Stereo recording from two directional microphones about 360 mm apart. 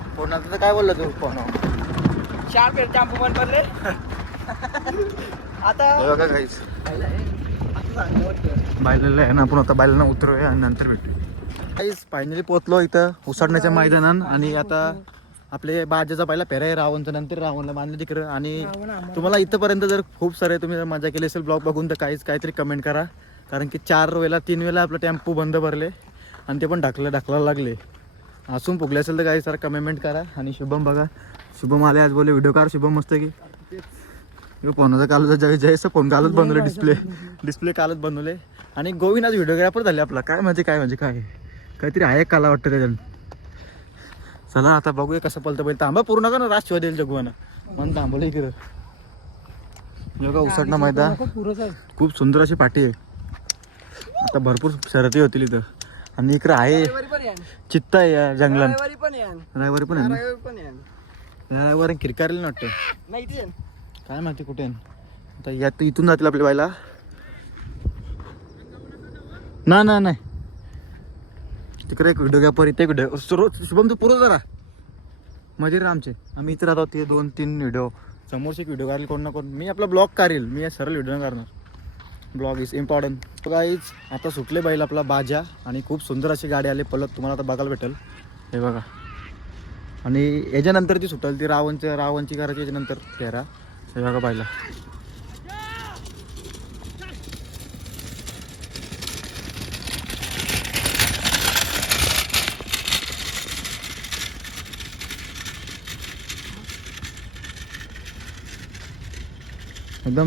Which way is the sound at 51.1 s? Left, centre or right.
Left.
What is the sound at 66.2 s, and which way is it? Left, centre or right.
Speech, centre.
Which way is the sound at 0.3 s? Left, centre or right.
Centre.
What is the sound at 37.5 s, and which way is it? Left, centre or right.
Speech, centre.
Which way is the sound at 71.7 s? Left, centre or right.
Centre.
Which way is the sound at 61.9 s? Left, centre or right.
Centre.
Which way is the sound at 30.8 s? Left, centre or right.
Right.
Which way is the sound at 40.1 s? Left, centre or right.
Centre.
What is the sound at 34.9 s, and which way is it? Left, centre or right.
A man's voice, centre.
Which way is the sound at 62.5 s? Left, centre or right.
Left.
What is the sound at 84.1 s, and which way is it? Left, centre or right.
Speech, centre.